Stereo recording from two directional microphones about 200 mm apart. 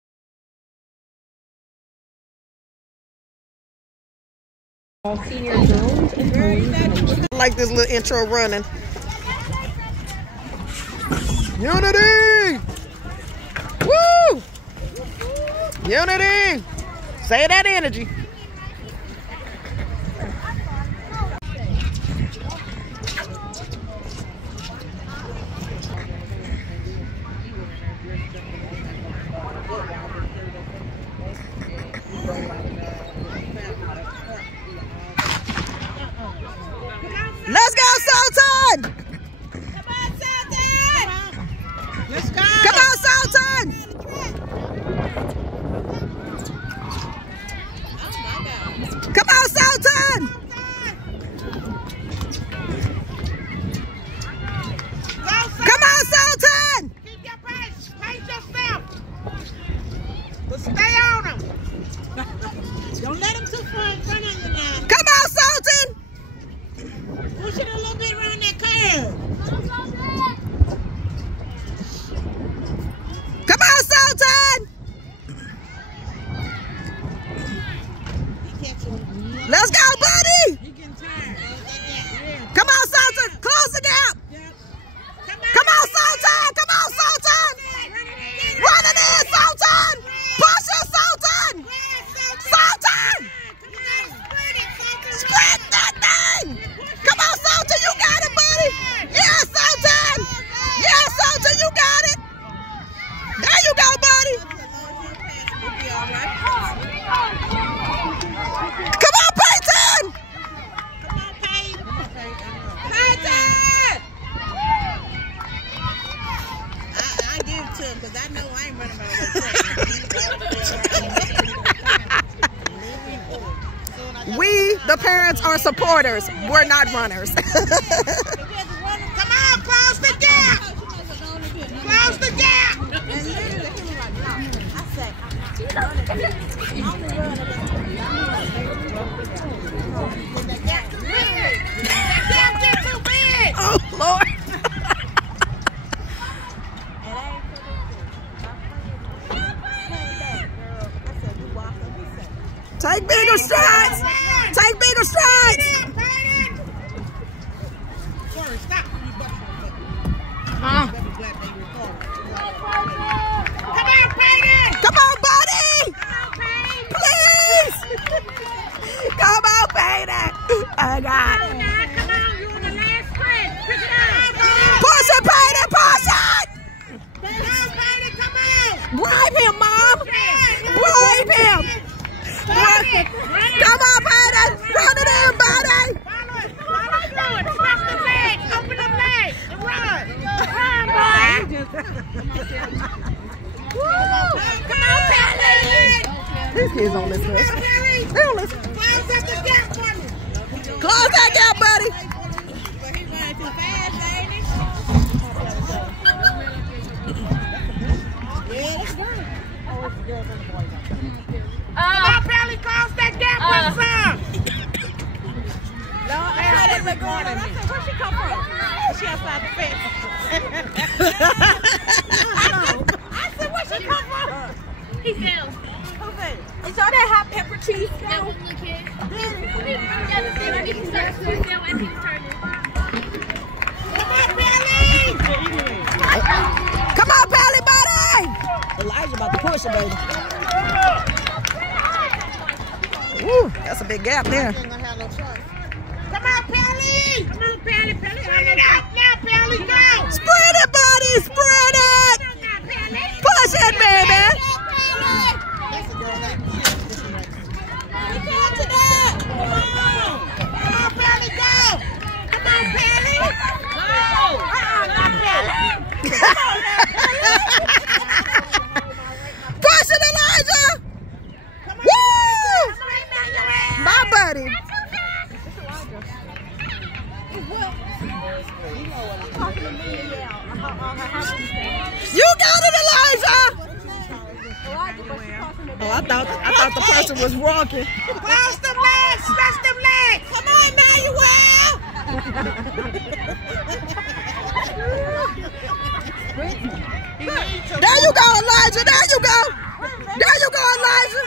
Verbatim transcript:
Senior girls and boys. I like this little intro running. Unity! Woo! Unity! Say that energy. Let's go, Sultan! Come on, Sultan! Let's go! Come on, Sultan! Come on, Sultan! Come on, Sultan! Keep your pace. Pace yourself. But stay on him. Don't let him too far in front of you now. Come on, Sultan! Push it a little bit around that curve. Come on, Sultan! Let's go, buddy! He getting tired. Come on, Sultan! Close the gap! Come on, Sultan! Come on, Sultan! Run it in, Sultan! Push it, Sultan! Sultan! Sprint that thing! Come on, Sultan, you got it, buddy! Yeah, Sultan! Yeah, Sultan, you got it! There you go, buddy! Come on, Peyton! Come on, Peyton! Peyton! I, I give it to him because I know I ain't running my way. We, the parents, are supporters. We're not runners. Come on, close the gap! Close the gap! Oh, Lord. Take bigger strides. Take bigger strides. Sorry, stop. Huh? Come on, Peyton. Come on, buddy. Please. Come on, Peyton. Oh, God. Come on, you're on the last sprint. Pick it up. Push it, Peyton. Push it. Come on, Peyton. Come on. Bribe him, Mom. Bribe him. Come on, Peyton. Run it in, buddy. Follow it. Follow through it. Stretch the legs. Open the legs. And run. Run, boy. Come on, Peyton. These kids don't listen. They don't listen. Close that gap for me. Close that gap, buddy. But he's running too fast, ain't he? Yeah, that's good. Oh, it's the girls and the boys. Come on, Pelly, close that gap for uh, some. Lord, I had it look on. I said, where she come from? She outside the fence. I said, where she come from? He's down. Is all that hot pepper cheese? That was the kid. Come on, Pelly! Come on, Pelly, buddy! Elijah about to push it, baby. Ooh, that's a big gap there. Come on, Pelly! Come on, Pelly, Pelly. Turn it out now, Pelly, go! Spread it, buddy! Spread it! Push it, baby! Push it, Elijah! Woo! My buddy. You got it, Elijah! Oh, I thought I thought the person was walking. Close them legs, stretch them legs. Come on, Emmanuel. There you go, Elijah. There you go. There you go, Elijah.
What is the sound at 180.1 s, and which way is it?
Children playing, 40° left (ahead or behind).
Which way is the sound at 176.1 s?
15° left (ahead or behind).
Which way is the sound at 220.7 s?
30° left (ahead or behind).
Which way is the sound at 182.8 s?
40° left (ahead or behind).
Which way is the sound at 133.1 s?
15° right (ahead or behind).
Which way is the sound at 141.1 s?
20° left (ahead or behind).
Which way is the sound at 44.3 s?
Centre (ahead or behind).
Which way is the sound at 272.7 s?
15° right (ahead or behind).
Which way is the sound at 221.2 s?
30° left (ahead or behind).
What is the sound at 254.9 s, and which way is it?
Run, 25° left (ahead or behind).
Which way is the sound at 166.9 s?
15° left (ahead or behind).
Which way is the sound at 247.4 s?
50° left (ahead or behind).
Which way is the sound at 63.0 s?
35° left (ahead or behind).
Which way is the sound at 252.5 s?
50° left (ahead or behind).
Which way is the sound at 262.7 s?
35° left (ahead or behind).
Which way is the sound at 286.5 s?
35° right (ahead or behind).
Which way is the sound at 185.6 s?
20° left (ahead or behind).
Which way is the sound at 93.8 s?
30° left (ahead or behind).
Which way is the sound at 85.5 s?
15° left (ahead or behind).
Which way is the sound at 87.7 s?
45° left (ahead or behind).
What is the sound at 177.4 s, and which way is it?
Child singing, 40° left (ahead or behind).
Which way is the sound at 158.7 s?
40° left (ahead or behind).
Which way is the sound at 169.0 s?
20° left (ahead or behind).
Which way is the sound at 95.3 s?
10° left (ahead or behind).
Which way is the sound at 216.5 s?
10° right (ahead or behind).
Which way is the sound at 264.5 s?
10° left (ahead or behind).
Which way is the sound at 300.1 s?
15° left (ahead or behind).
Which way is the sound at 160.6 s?
Centre (ahead or behind).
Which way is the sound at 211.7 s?
5° left (ahead or behind).